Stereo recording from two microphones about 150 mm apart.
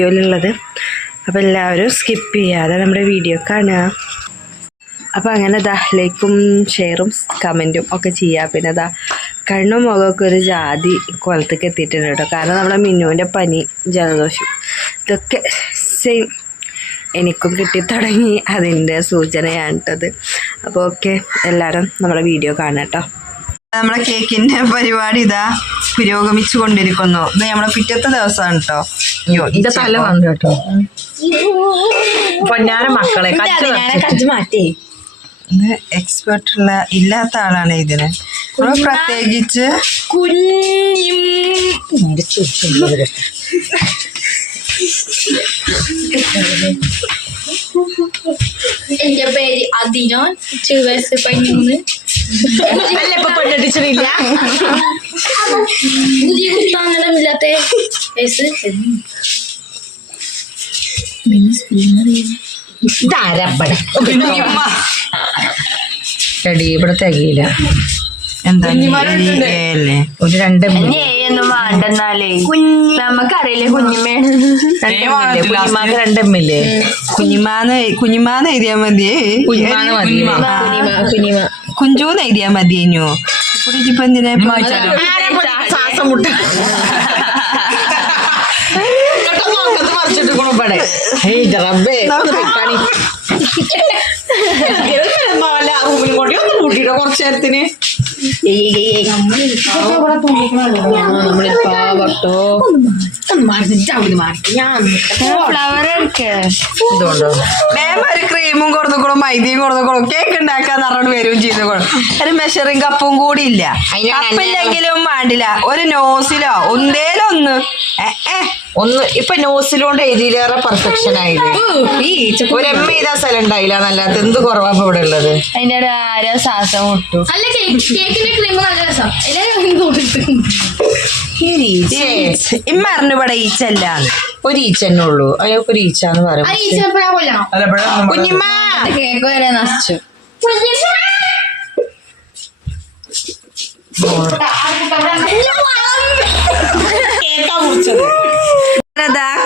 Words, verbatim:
വീഡിയോയിലുള്ളത്. അപ്പോൾ എല്ലാവരും സ്കിപ്പ് ചെയ്യാതെ നമ്മുടെ വീഡിയോ കാണുക. അപ്പോൾ അങ്ങനെ ദാ ലൈക്കും ഷെയറും കമൻറ്റും ഒക്കെ ചെയ്യുക. പിന്നെ ദാ കണ്ണും മുഖമൊക്കെ ഒരു ജാതി കുളത്തേക്ക് എത്തിയിട്ടുണ്ട് കേട്ടോ. കാരണം നമ്മുടെ മിന്നുവിൻ്റെ പനി, ജലദോഷം ഇതൊക്കെ സെയിം എനിക്കും കിട്ടിത്തുടങ്ങി. അതിൻ്റെ സൂചനയാണ് കേട്ടത്. അപ്പോൾ ഓക്കെ, എല്ലാവരും നമ്മുടെ വീഡിയോ കാണാം കേട്ടോ. നമ്മളെ കേക്കിൻ്റെ പരിപാടി ഇതാ പുരോഗമിച്ചു കൊണ്ടിരിക്കുന്നു. ഇത് നമ്മളെ പിറ്റത്തെ ദിവസമാണ് കേട്ടോ. അയ്യോ ഇതിന്റെ തല വന്നു കേട്ടോ. പൊന്നാര മക്കളെ കജ്ജ് മാറ്റി. ഇത് എക്സ്പെർട്ടുള്ള ഇല്ലാത്ത ആളാണ് ഇതിന്. നമ്മൾ പ്രത്യേകിച്ച് എന്റെ പേര് അതിനാൻ, വയസ്സ് പതിമൂന്ന്. അല്ല ഇപ്പൊ പെണ്ണെട്ടിച്ചിട്ടില്ല, കുത്താന്നില്ലാത്ത വയസ്സ്. എടി ഇവിടെ തികയില്ല. എന്താ ഒരു രണ്ട് ഒന്നും വേണ്ടെന്നാലേ നമുക്കറിയില്ലേ കുഞ്ഞിമ്മയാണ്. കുഞ്ഞിമാക്ക് രണ്ടെമ്മില്ലേ? കുഞ്ഞിമാന്ന് കുഞ്ഞിമാന്ന് എഴുതിയാ മതിയേ. കുഞ്ഞിമാന്ന് മതി. കുഞ്ഞിമ കുഞ്ചൂന്ന് എഴുതിയാ മതിയോ? കുടിച്ചിപ്പോ എന്തിനാ ശ്വാസം മുട്ട കൂട്ടിട്ടോ കുറച്ചു നേരത്തിന്. പാവട്ടോ ഒരു ക്രീമും കൊടുത്തോളും മൈദയും കൊടുത്തോളും കേക്ക് ഉണ്ടാക്കാന്ന് പറഞ്ഞോണ്ട് വരും ചെയ്തോളും. ഒരു മെഷറിങ് കപ്പും കൂടി ഇല്ല. കപ്പില്ലെങ്കിലും വേണ്ടില്ല, ഒരു നോസിലോ ഒന്നേലും ഒന്ന് ഒന്ന് ഇപ്പൊ നോസിലോണ്ട് എഴുതിയിലേറെ പെർഫെക്ഷൻ ആയില്ലേ. ഒരു എം ചെയ്താ സ്ഥലം ഉണ്ടായില്ല എന്നല്ലാത്ത എന്ത് കുറവാ ഇപ്പൊ ഇവിടെ ഉള്ളത്. അതിന്റെ ആരോ ശ്വാസം വിട്ടു. ഇമ്മ അറിഞ്ഞൂടെ ഈച്ചല്ലാന്ന്. ഒരു ഈച്ച തന്നെ ഉള്ളൂ. അയാൾക്ക് ഒരു ഈച്ചാന്ന് പറയും. കുഞ്ഞിമ്മ കേക്ക് വരെ നശിച്ചു. കേക്കാ മുറിച്ചത്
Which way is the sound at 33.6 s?
45° left (ahead or behind).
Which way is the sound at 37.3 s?
5° left (ahead or behind).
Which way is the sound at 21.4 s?
10° left (ahead or behind).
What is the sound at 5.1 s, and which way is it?
Speech, 10° left (ahead or behind).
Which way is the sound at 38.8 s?
5° right (ahead or behind).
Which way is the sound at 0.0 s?
5° left (ahead or behind).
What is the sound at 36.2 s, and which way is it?
Speech, 10° left (ahead or behind).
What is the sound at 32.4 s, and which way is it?
Speech, 10° left (ahead or behind).